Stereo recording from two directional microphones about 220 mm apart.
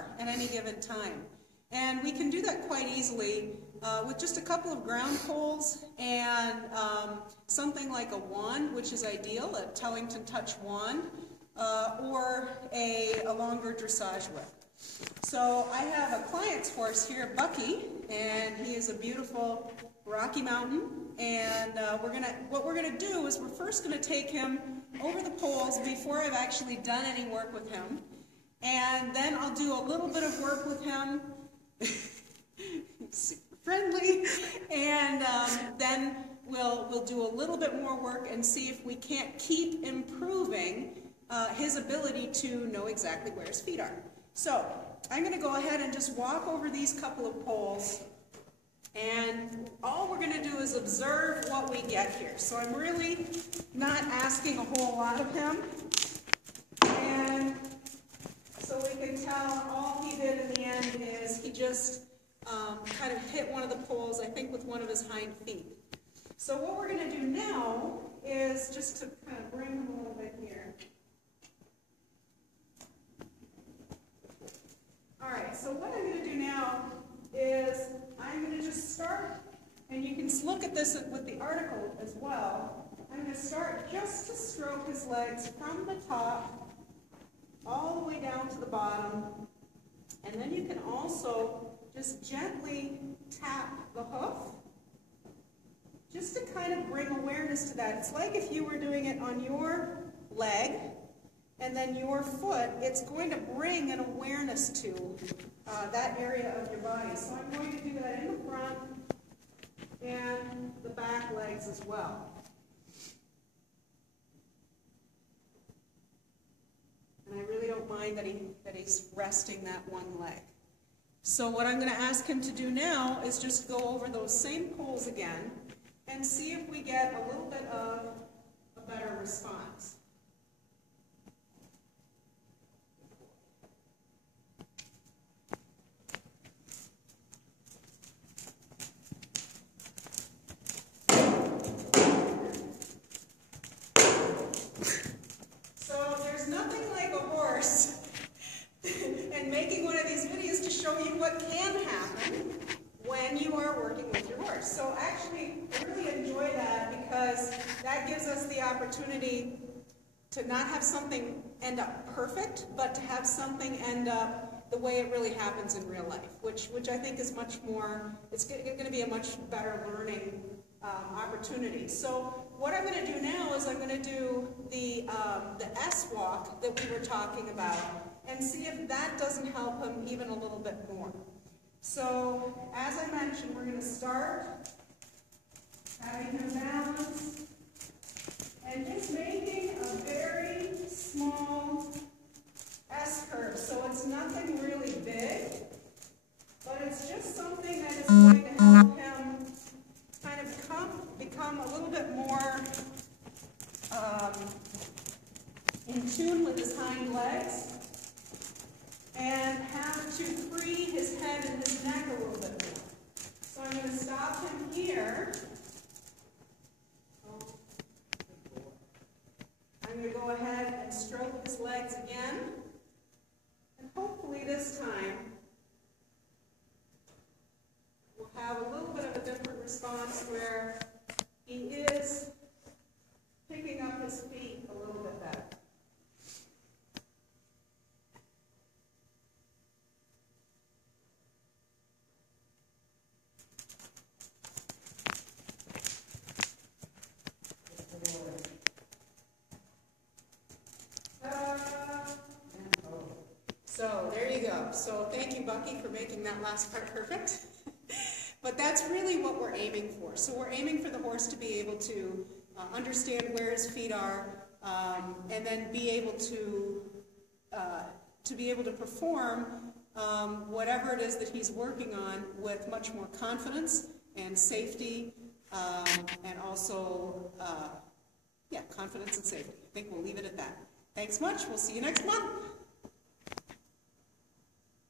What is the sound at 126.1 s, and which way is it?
A woman's voice, 20° right (ahead or behind).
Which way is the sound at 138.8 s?
10° right (ahead or behind).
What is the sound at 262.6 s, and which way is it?
A woman's voice, 20° right (ahead or behind).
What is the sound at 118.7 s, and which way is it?
A woman's voice, 20° right (ahead or behind).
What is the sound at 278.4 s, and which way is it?
A woman's voice, 20° right (ahead or behind).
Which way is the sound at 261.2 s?
20° right (ahead or behind).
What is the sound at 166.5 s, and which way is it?
A woman's voice, 20° right (ahead or behind).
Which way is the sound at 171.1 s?
20° right (ahead or behind).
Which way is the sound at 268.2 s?
20° right (ahead or behind).